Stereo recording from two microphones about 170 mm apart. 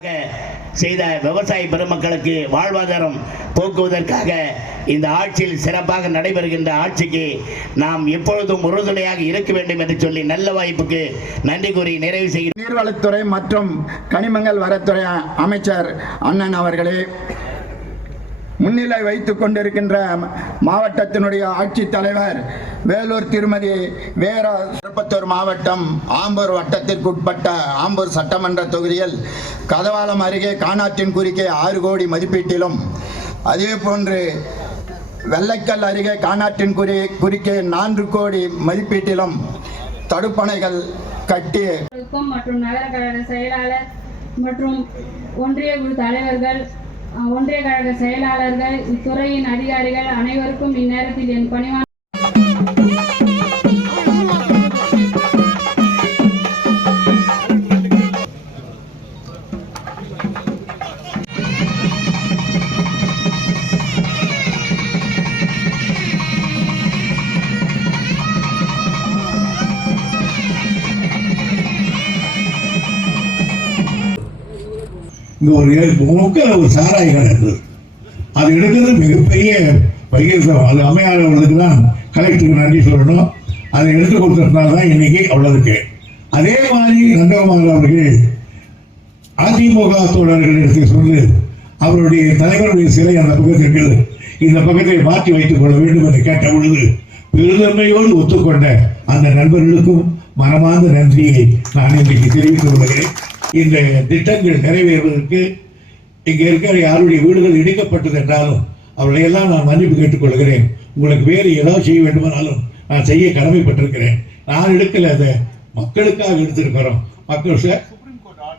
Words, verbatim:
செய்த விவசாய பெருமக்களுக்கு வாழ்வாதாரம் போக்குவதற்காக இந்த ஆட்சியில் சிறப்பாக நடைபெறுகின்ற ஆட்சிக்கு நாம் எப்பொழுதும் உறுதுணையாக இருக்க வேண்டும் என்று சொல்லி நல்ல வாய்ப்புக்கு நன்றி கூறி நிறைவு செய்கிறேன். நீர்வளத்துறை மற்றும் கனிமங்கள் வரத்துறை அமைச்சர் அண்ணன் அவர்களே, முன்னிலை வைத்துக் கொண்டிருக்கின்ற மாவட்டத்தினுடைய ஆட்சித்தலைவர் வேலூர் திருமதி வேரா திருப்பத்தூர் மாவட்டம் ஆம்பூர் வட்டத்திற்குட்பட்ட ஆம்பூர் சட்டமன்ற தொகுதியில் கதவாலம் அருகே கானாற்றின் குறுக்கே ஆறு கோடி மதிப்பீட்டிலும், அதே போன்று வெள்ளைக்கல் அருகே கானாற்றின் குறி குறுக்கே நான்கு கோடி மதிப்பீட்டிலும் தடுப்பணைகள் கட்டி மற்றும் நகர கழக செயலாளர் மற்றும் ஒன்றிய குழு தலைவர்கள், ஒன்றிய கழக செயலாளர்கள், இத்துறையின் அதிகாரிகள் அனைவருக்கும் இந்நேரத்தில் என் பணிவான இங்கே ஒரு முக்கில் ஒரு சாராய கடை இருக்குது. அது எடுக்கிறது மிகப்பெரிய வைகேசம். அது அமையாதவர்களுக்கு தான் கலெக்டருக்கு நன்றி சொல்லணும். அதை எடுத்து கொடுத்ததுனால தான் இன்னைக்கு அவ்வளவுக்கு. அதே மாதிரி நந்தகுமார் அவர்கள் அதிமுக தோழர்கள் எடுத்து சொல்லி அவருடைய தலைவருடைய சிலை அந்த பக்கத்திற்கு இந்த பக்கத்தை மாற்றி வைத்துக் கொள்ள வேண்டும் என்று கேட்ட பொழுது பெருந்தன்மையோடு ஒத்துக்கொண்ட அந்த நண்பர்களுக்கும் மனமார்ந்த நன்றியை நான் இன்றைக்கு தெரிவித்துக் கொள்கிறேன். இந்த திட்டங்கள் நிறைவேறுவதற்கு இங்கே இருக்கிற யாருடைய வீடுகள் இடிக்கப்பட்டது என்றாலும் அவர்களை எல்லாம் நான் மன்னிப்பு கேட்டுக்கொள்கிறேன். உங்களுக்கு வேறு ஏதாவது செய்ய வேண்டுமானாலும் நான் செய்ய கடமைப்பட்டிருக்கிறேன். நான் எடுக்கல, அதை மக்களுக்காக எடுத்திருக்கிறோம். மக்கள்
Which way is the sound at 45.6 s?
65° left (ahead or behind).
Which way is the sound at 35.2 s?
10° right (ahead or behind).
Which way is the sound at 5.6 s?
45° right (ahead or behind).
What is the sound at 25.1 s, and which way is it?
A man's voice, 10° left (ahead or behind).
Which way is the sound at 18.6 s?
10° right (ahead or behind).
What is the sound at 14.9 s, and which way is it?
Speech, centre (ahead or behind).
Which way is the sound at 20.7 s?
70° right (ahead or behind).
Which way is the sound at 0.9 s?
50° right (ahead or behind).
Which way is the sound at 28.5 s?
5° left (ahead or behind).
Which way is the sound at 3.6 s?
45° right (ahead or behind).